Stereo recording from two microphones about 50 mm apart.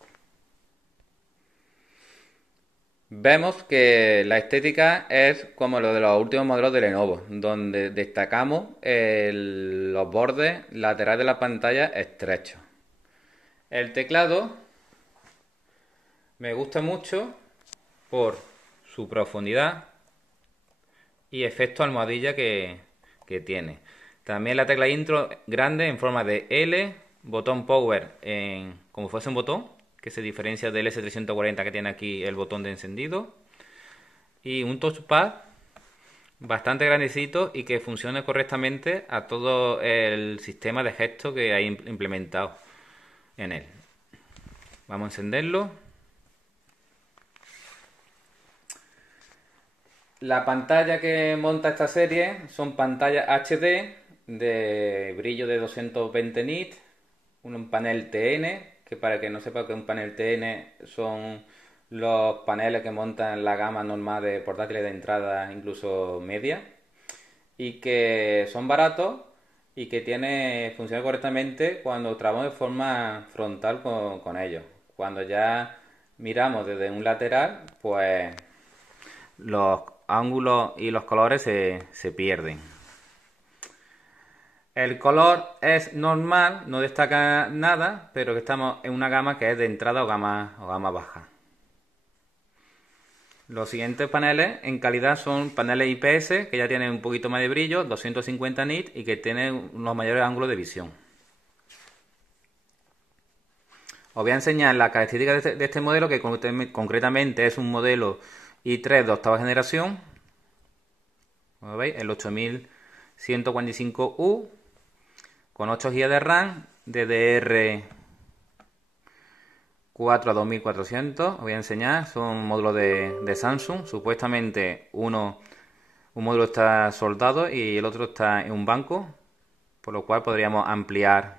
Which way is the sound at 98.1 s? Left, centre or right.
Centre.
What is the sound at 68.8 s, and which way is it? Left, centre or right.
Speech, centre.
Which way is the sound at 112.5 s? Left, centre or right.
Centre.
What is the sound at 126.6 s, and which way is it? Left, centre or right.
Speech, right.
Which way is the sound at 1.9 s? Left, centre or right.
Centre.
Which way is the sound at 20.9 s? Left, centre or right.
Centre.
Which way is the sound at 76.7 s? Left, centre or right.
Centre.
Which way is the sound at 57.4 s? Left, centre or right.
Centre.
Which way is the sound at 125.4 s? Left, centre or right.
Centre.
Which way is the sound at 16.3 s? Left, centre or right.
Centre.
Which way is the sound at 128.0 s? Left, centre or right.
Right.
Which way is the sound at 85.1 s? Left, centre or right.
Centre.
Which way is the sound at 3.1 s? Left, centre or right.
Centre.